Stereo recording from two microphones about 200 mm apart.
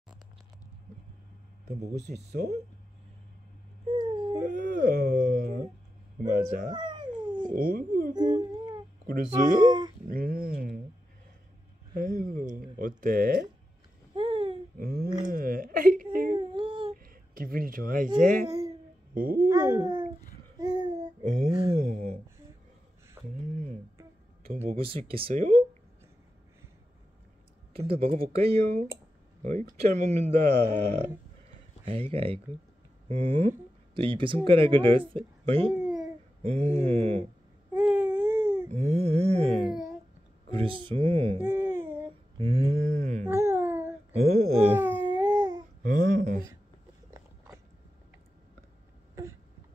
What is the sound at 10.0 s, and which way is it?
Speech, 45° right (ahead or behind).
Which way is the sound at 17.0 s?
45° right (ahead or behind).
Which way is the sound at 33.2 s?
35° right (ahead or behind).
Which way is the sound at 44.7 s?
10° right (ahead or behind).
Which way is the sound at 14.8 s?
50° right (ahead or behind).